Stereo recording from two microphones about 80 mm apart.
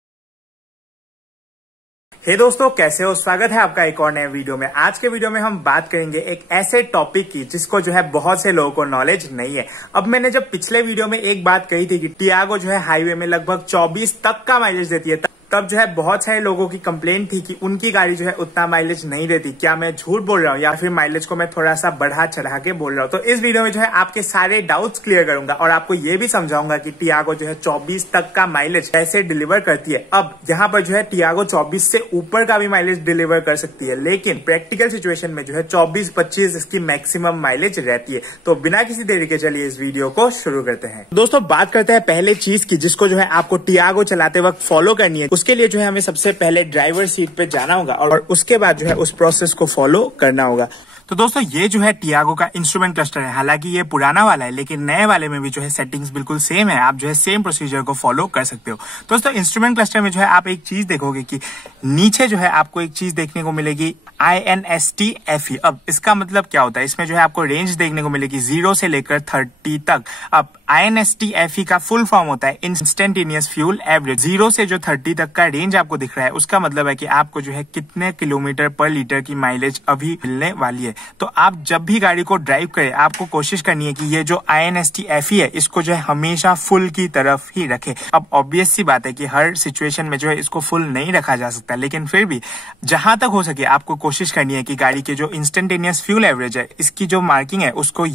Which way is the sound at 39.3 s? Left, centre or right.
Left.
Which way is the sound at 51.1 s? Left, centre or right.
Centre.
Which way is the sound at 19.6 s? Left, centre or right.
Left.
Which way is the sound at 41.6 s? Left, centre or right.
Left.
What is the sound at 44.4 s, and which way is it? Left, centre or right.
Speech, left.